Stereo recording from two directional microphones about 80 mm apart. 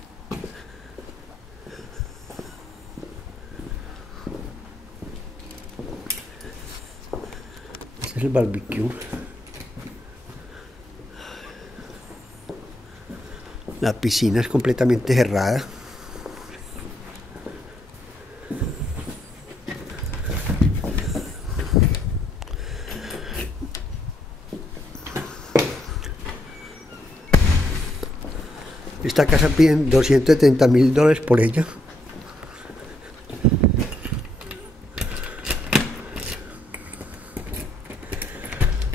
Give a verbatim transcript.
Este es el barbecue. La piscina es completamente cerrada. Esta casa piden doscientos setenta mil dólares por ella.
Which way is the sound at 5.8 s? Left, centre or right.
Centre.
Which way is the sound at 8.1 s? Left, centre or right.
Centre.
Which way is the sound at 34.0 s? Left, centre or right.
Centre.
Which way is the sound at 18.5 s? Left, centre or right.
Centre.